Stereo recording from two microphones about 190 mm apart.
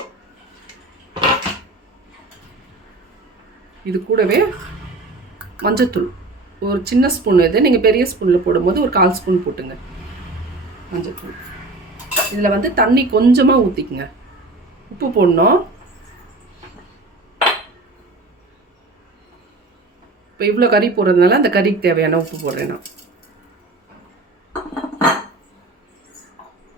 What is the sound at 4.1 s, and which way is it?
Speech, 55° right (ahead or behind).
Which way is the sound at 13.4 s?
60° right (ahead or behind).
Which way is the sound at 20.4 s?
55° right (ahead or behind).